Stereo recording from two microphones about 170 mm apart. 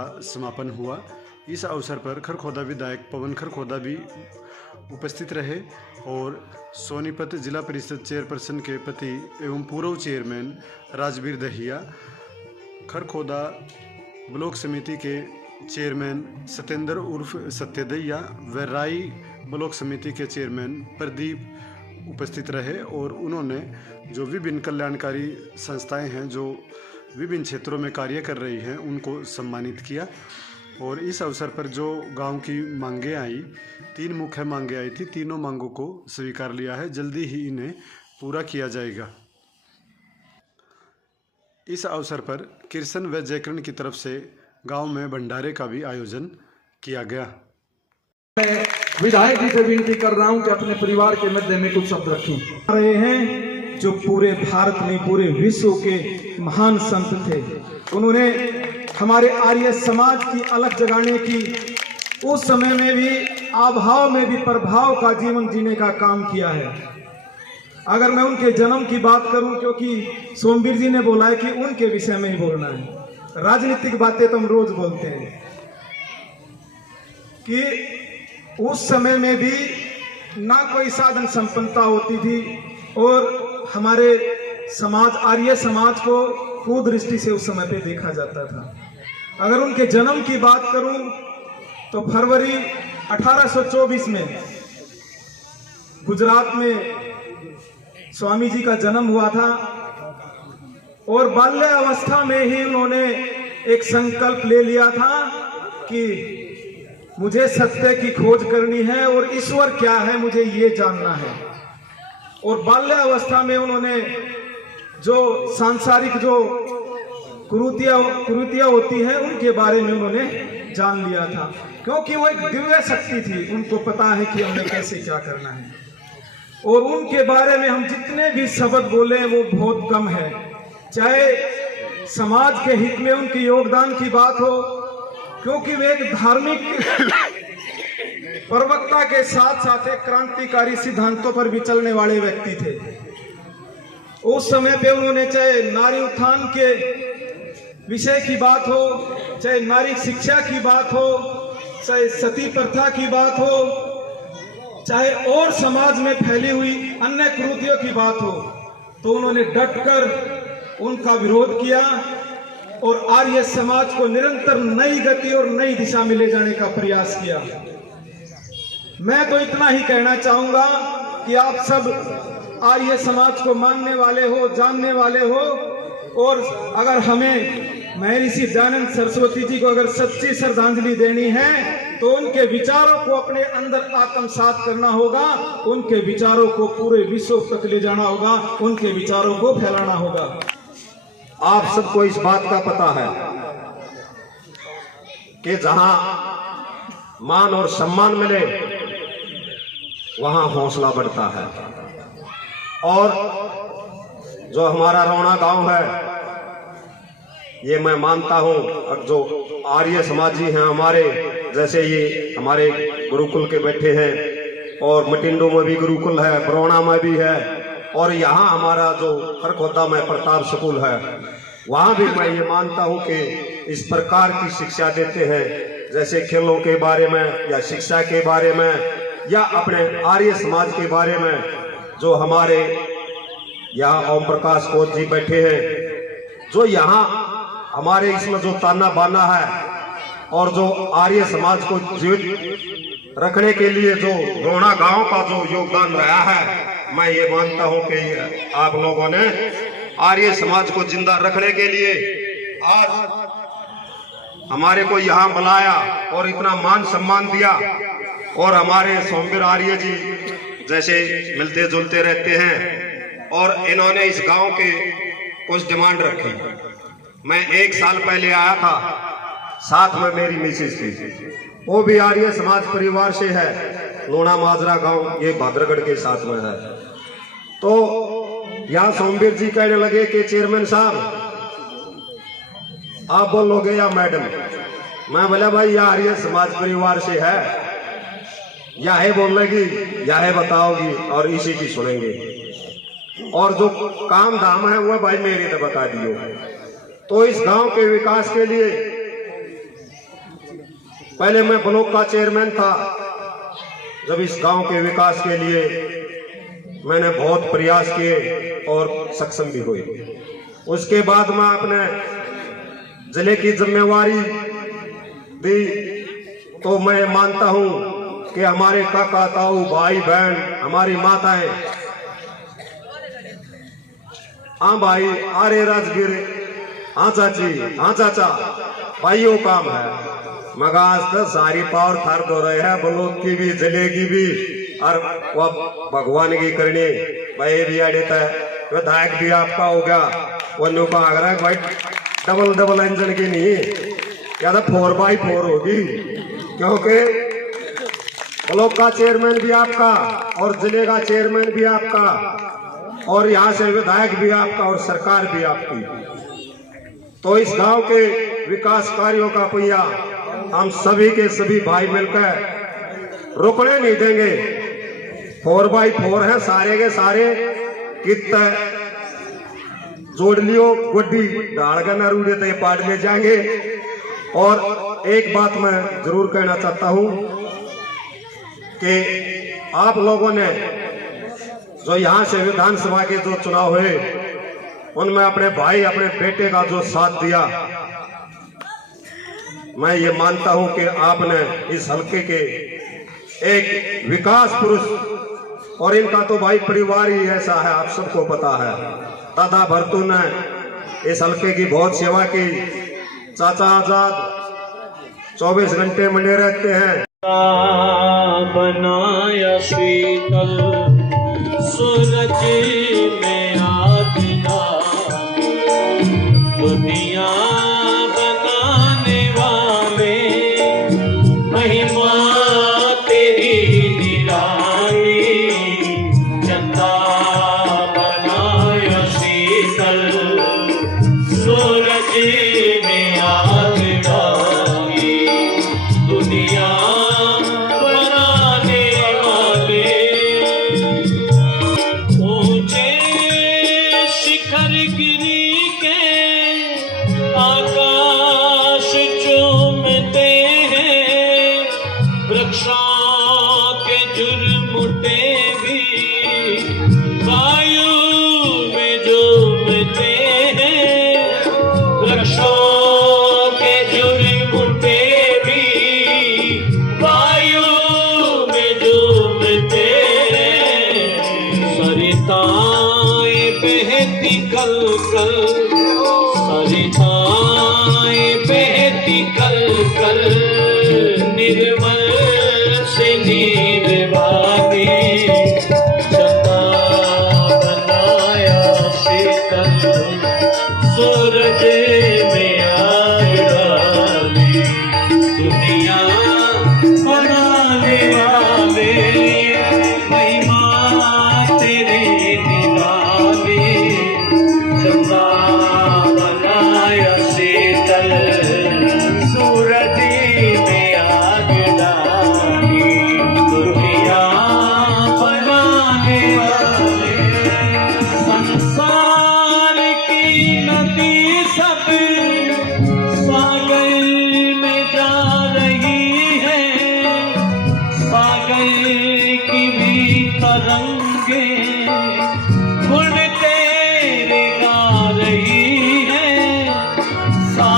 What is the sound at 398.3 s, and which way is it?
A man's voice, 35° left (ahead or behind).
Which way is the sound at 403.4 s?
40° left (ahead or behind).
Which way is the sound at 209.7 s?
40° left (ahead or behind).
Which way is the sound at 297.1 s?
35° left (ahead or behind).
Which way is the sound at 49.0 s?
40° left (ahead or behind).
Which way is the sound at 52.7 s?
40° left (ahead or behind).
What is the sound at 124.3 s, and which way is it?
A man's voice, centre (ahead or behind).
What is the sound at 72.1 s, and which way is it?
A man's voice, 40° left (ahead or behind).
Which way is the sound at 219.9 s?
35° left (ahead or behind).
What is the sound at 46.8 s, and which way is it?
Speech, 10° right (ahead or behind).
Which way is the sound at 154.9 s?
50° left (ahead or behind).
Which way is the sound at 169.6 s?
40° left (ahead or behind).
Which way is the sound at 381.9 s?
35° left (ahead or behind).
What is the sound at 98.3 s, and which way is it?
A man's voice, 45° left (ahead or behind).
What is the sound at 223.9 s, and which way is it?
A man's voice, 35° left (ahead or behind).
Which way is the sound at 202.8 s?
40° left (ahead or behind).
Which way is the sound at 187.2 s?
40° left (ahead or behind).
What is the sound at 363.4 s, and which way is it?
A man's voice, 35° left (ahead or behind).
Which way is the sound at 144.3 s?
45° left (ahead or behind).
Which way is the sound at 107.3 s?
45° left (ahead or behind).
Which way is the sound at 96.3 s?
45° left (ahead or behind).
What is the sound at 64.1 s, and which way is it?
A man's voice, 40° left (ahead or behind).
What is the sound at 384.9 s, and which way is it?
A man's voice, 40° left (ahead or behind).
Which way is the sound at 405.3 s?
35° left (ahead or behind).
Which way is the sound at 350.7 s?
35° left (ahead or behind).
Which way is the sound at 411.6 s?
35° left (ahead or behind).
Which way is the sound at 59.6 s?
45° left (ahead or behind).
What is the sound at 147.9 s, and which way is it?
A man's voice, 50° left (ahead or behind).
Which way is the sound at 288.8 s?
35° left (ahead or behind).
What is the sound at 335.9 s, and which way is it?
A man's voice, 35° left (ahead or behind).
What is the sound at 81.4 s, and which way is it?
A man's voice, 40° left (ahead or behind).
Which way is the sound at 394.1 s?
35° left (ahead or behind).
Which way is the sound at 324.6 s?
35° left (ahead or behind).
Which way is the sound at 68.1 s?
40° left (ahead or behind).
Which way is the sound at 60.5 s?
30° left (ahead or behind).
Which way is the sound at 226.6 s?
35° left (ahead or behind).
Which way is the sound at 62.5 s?
40° left (ahead or behind).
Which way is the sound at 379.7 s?
35° left (ahead or behind).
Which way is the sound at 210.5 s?
40° left (ahead or behind).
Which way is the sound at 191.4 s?
40° left (ahead or behind).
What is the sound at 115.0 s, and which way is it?
A man's voice, 45° left (ahead or behind).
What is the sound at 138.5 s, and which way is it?
A man's voice, 35° left (ahead or behind).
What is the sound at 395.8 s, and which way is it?
A man's voice, 40° left (ahead or behind).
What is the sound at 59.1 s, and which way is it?
A man's voice, 30° left (ahead or behind).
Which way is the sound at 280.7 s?
40° left (ahead or behind).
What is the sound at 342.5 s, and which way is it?
A man's voice, 40° left (ahead or behind).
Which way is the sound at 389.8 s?
35° left (ahead or behind).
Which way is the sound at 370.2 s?
35° left (ahead or behind).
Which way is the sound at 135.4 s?
40° left (ahead or behind).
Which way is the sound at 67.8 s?
25° left (ahead or behind).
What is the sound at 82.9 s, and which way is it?
A man's voice, 45° left (ahead or behind).